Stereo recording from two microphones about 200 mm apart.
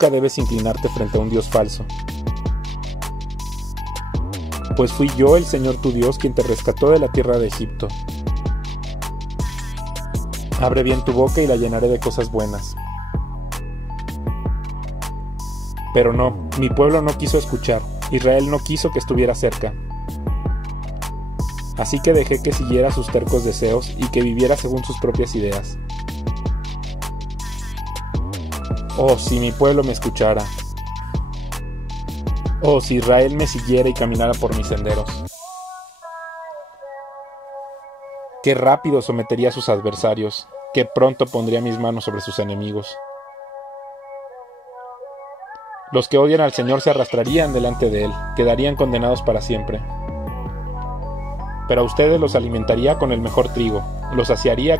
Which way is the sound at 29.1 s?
15° right (ahead or behind).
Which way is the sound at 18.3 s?
15° right (ahead or behind).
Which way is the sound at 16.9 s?
Centre (ahead or behind).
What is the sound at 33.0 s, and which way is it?
Speech, 20° right (ahead or behind).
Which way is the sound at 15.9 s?
20° right (ahead or behind).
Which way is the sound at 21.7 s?
20° right (ahead or behind).